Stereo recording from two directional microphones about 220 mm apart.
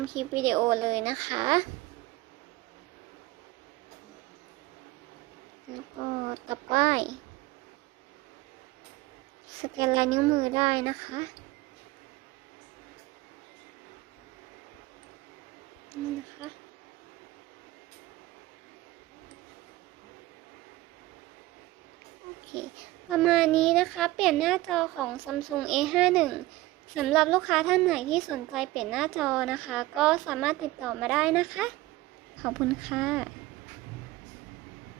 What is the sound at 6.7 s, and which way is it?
A child's voice, 20° right (ahead or behind).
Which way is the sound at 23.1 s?
Centre (ahead or behind).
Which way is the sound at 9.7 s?
15° right (ahead or behind).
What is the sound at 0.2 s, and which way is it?
A woman's voice, 10° right (ahead or behind).